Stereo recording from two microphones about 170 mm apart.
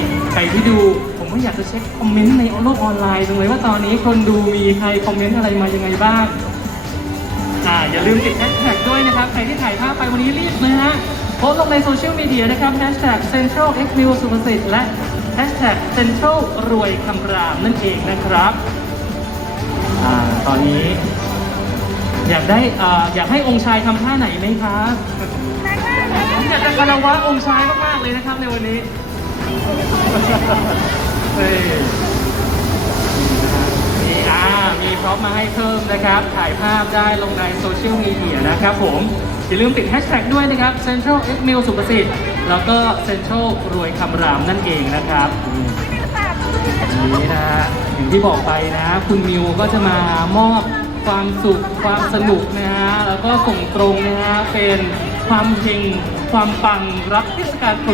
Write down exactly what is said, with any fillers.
ใครที่ดูผมก็อยากจะเช็คคอมเมนต์ในโลกออนไลน์ตรงเลยว่าตอนนี้คนดูมีใครคอมเมนต์อะไรมายังไงบ้างอ่าอย่าลืมติดแฮชแท็กด้วยนะครับใครที่ถ่ายภาพไปวันนี้รีบนะฮะโพสต์ลงในโซเชียลมีเดียนะครับแฮชแท็ก เซ็นทรัล เอ็กซ์ นิวส์ สุภสิทธิ์และแฮชแท็ก เซ็นทรัล รวยคำรามนั่นเองนะครับอ่าตอนนี้อยากได้อ่าอยากให้องค์ชายทำท่าไหนไหมครับผมอยากจะคารวะองค์ชายมากๆเลยนะครับในวันนี้เฮ้ยมีอ่ามีพร็อพมาให้เพิ่มนะครับถ่ายภาพได้ลงในโซเชียลมีเดียนะครับผมอย่าลืมติดแฮชแท็กด้วยนะครับ เซ็นทรัล เอ็กซ์ นิวส์ สุภสิทธิ์แล้วก็ เซ็นทรัล รวยคำรามนั่นเองนะครับนี่นะอย่างที่บอกไปนะคุณมิวก็จะมามอบความสุขความสนุกนะฮะแล้วก็ส่งตรงนะฮะเป็นความเฮงความปังรับเทศกาล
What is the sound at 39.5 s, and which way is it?
Speech, 15° left (ahead or behind).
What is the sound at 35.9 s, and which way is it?
Speech, 20° left (ahead or behind).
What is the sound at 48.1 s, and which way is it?
Speech, 20° left (ahead or behind).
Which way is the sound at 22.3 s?
20° left (ahead or behind).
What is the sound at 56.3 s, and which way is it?
Speech, 20° left (ahead or behind).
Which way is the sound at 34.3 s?
20° left (ahead or behind).